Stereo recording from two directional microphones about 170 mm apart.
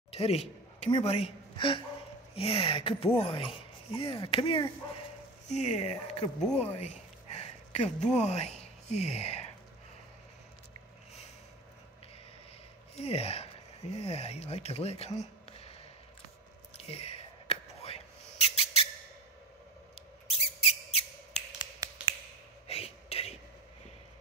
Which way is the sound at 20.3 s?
35° left (ahead or behind).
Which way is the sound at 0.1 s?
40° left (ahead or behind).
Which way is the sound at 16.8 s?
35° left (ahead or behind).